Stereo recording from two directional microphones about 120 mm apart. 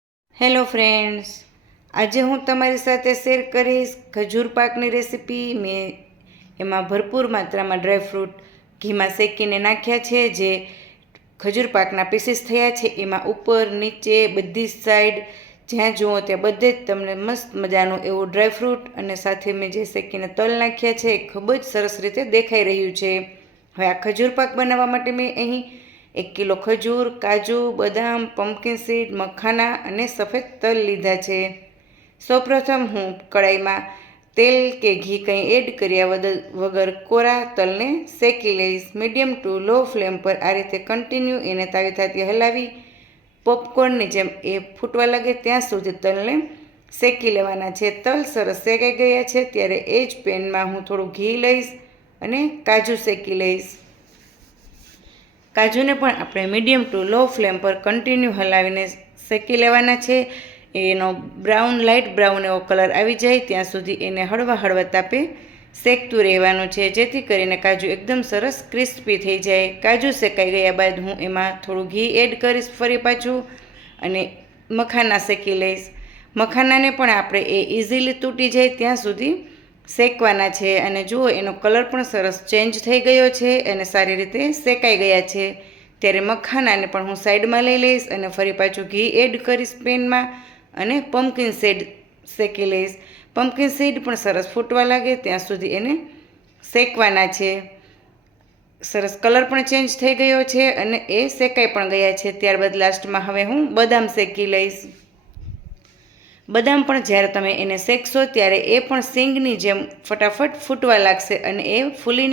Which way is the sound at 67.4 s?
15° right (ahead or behind).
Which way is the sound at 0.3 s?
30° right (ahead or behind).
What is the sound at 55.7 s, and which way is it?
Speech, 10° right (ahead or behind).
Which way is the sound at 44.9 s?
20° right (ahead or behind).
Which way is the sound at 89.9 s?
10° right (ahead or behind).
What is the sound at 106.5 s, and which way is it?
Speech, 10° right (ahead or behind).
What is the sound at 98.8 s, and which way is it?
Speech, 10° right (ahead or behind).